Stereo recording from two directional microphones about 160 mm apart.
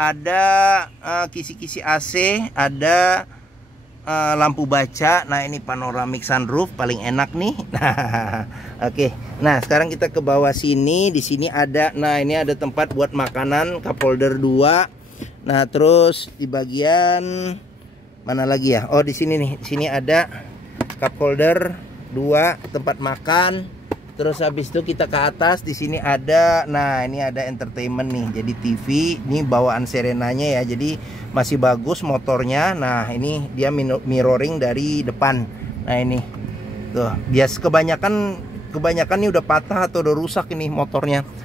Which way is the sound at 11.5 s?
20° left (ahead or behind).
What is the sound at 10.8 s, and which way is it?
Speech, 45° left (ahead or behind).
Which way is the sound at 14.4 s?
35° left (ahead or behind).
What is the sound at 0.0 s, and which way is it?
Speech, 10° left (ahead or behind).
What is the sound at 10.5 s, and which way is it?
Speech, 30° left (ahead or behind).